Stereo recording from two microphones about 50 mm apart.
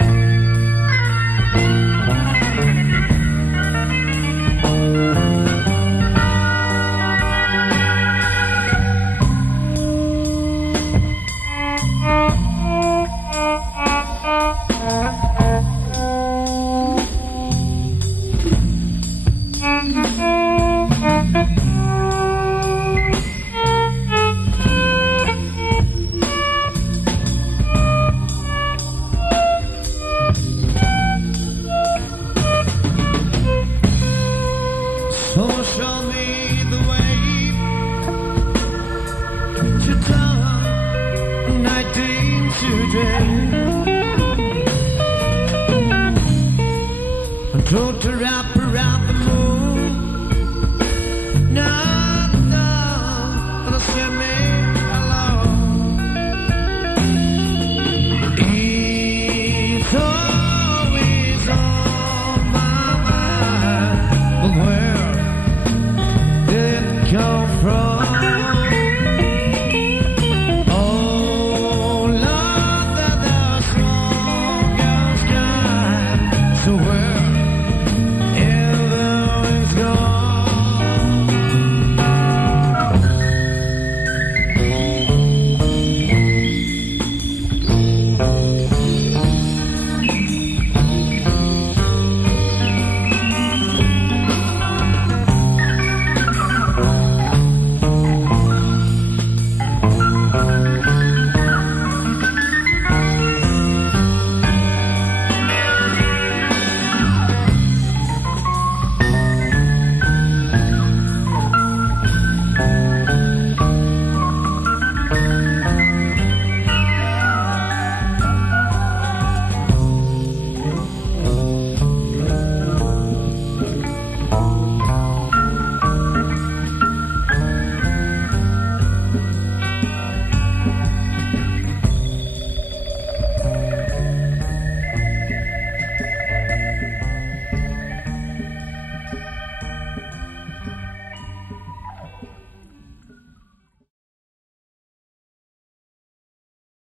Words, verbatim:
So show me the way to turn nineteen today. And to wrap around the moon. No, no, don't send me alone. It's always on my mind, but where come from? Oh, love that the strongest kind. So wherever it's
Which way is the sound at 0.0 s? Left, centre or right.
Left.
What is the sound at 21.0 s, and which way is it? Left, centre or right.
Music, left.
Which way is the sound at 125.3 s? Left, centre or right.
Left.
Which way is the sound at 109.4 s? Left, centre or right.
Left.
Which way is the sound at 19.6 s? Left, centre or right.
Left.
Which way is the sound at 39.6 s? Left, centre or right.
Left.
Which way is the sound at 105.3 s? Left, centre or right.
Left.